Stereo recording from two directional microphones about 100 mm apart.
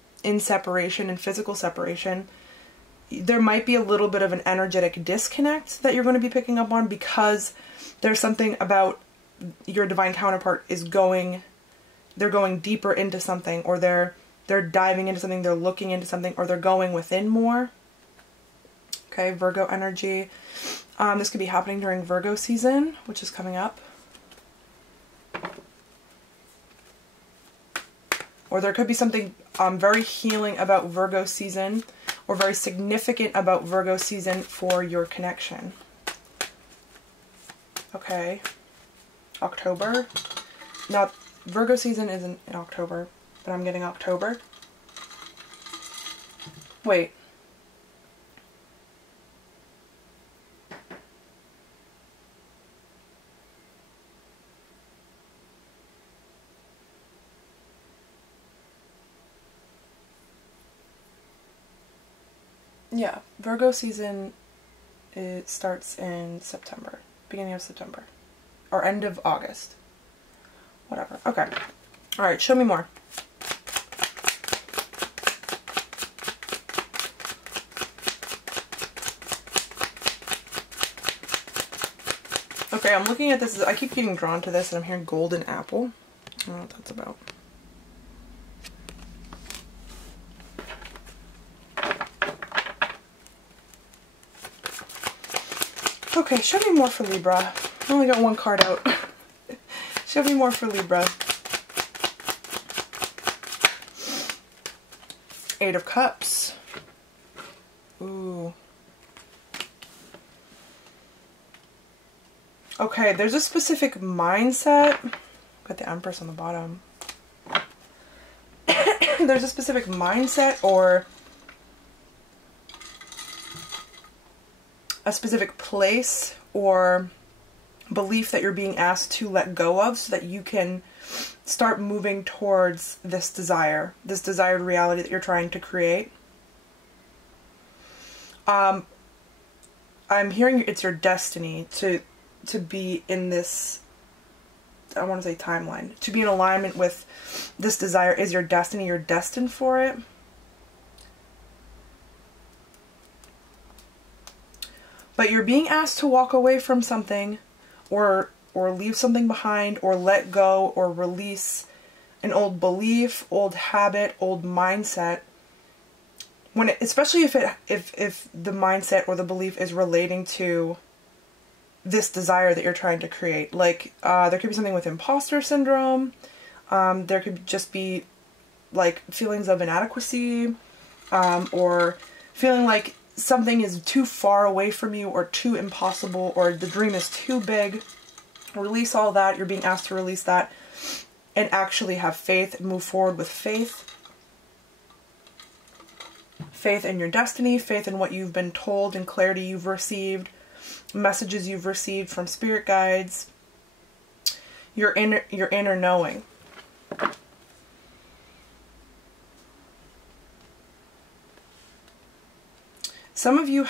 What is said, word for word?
in separation, in physical separation, there might be a little bit of an energetic disconnect that you're going to be picking up on, because there's something about your divine counterpart is going, they're going deeper into something, or they're they're diving into something, they're looking into something, or they're going within more. Okay, Virgo energy. Um, this could be happening during Virgo season, which is coming up. Or there could be something um, very healing about Virgo season, or very significant about Virgo season for your connection. Okay, October. Now, Virgo season isn't in October, but I'm getting October. Wait. Yeah, Virgo season, it starts in September, beginning of September, or end of August, whatever. Okay, all right, show me more. Okay, I'm looking at this, I keep getting drawn to this, and I'm hearing golden apple. I don't know what that's about. Okay, show me more for Libra. I only got one card out. Show me more for Libra. Eight of Cups. Ooh. Okay, there's a specific mindset. Got the Empress on the bottom. There's a specific mindset or a specific place or belief that you're being asked to let go of so that you can start moving towards this desire, this desired reality that you're trying to create. Um, I'm hearing it's your destiny to to be in this, I want to say timeline, to be in alignment with this desire is your destiny. You're destined for it. But you're being asked to walk away from something or or leave something behind or let go or release an old belief, old habit, old mindset. When it, especially if it if if the mindset or the belief is relating to this desire that you're trying to create. Like uh, there could be something with imposter syndrome. Um, there could just be like feelings of inadequacy um, or feeling like something is too far away from you or too impossible or the dream is too big. Release all that. You're being asked to release that and actually have faith and move forward with faith. Faith in your destiny, faith in what you've been told and clarity you've received, messages you've received from spirit guides, your inner, your inner knowing. Some of you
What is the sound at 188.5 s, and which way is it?
Speech, 30° left (ahead or behind).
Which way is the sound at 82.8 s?
20° left (ahead or behind).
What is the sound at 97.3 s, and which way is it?
Speech, 20° left (ahead or behind).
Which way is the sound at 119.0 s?
30° left (ahead or behind).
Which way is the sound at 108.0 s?
35° left (ahead or behind).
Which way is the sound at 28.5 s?
30° left (ahead or behind).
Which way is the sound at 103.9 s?
30° left (ahead or behind).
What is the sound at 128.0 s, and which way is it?
Speech, 30° left (ahead or behind).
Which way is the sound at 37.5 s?
20° left (ahead or behind).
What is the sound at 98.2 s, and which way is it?
Speech, 35° left (ahead or behind).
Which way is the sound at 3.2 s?
35° left (ahead or behind).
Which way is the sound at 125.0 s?
30° left (ahead or behind).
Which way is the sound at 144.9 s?
25° left (ahead or behind).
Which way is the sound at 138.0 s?
30° left (ahead or behind).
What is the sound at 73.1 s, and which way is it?
Shuffling cards, 20° left (ahead or behind).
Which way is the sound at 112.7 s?
25° left (ahead or behind).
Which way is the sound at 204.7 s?
30° left (ahead or behind).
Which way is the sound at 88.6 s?
5° left (ahead or behind).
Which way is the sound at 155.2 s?
30° left (ahead or behind).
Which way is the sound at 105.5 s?
30° left (ahead or behind).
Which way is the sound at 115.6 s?
35° left (ahead or behind).